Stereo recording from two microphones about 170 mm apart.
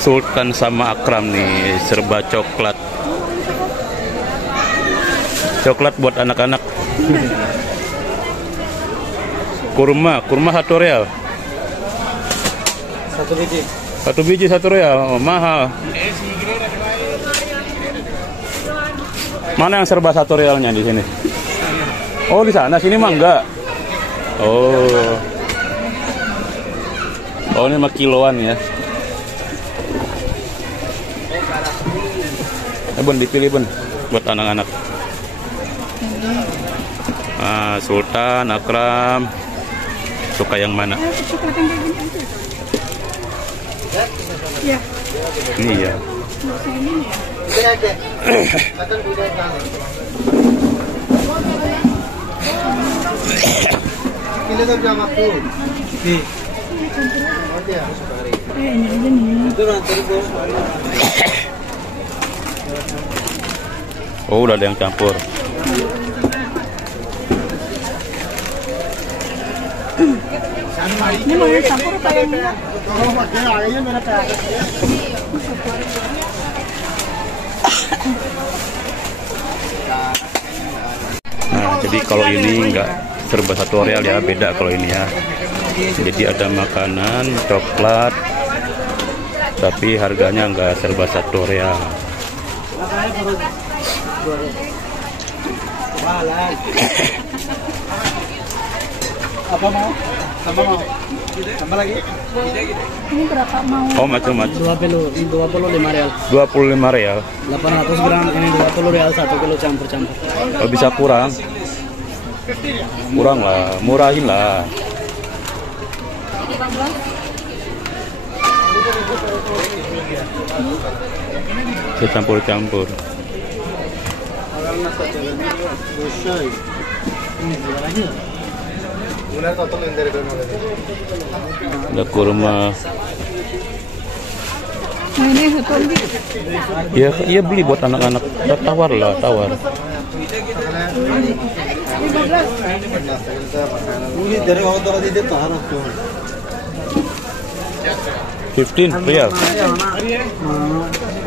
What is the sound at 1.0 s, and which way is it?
Speech, 10° left (ahead or behind).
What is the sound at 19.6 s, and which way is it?
A man's voice, 15° left (ahead or behind).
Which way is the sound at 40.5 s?
Centre (ahead or behind).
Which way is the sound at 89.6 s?
20° left (ahead or behind).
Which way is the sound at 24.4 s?
5° left (ahead or behind).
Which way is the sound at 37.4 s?
Centre (ahead or behind).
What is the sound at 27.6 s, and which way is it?
Speech, 30° left (ahead or behind).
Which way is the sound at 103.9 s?
Centre (ahead or behind).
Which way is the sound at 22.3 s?
15° left (ahead or behind).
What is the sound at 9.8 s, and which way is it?
A man's voice, 5° left (ahead or behind).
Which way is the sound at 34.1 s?
10° left (ahead or behind).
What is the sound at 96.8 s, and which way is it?
Speech, 15° left (ahead or behind).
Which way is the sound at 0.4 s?
Centre (ahead or behind).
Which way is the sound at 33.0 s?
20° left (ahead or behind).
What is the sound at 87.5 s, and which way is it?
Speech, 10° left (ahead or behind).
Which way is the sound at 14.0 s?
15° right (ahead or behind).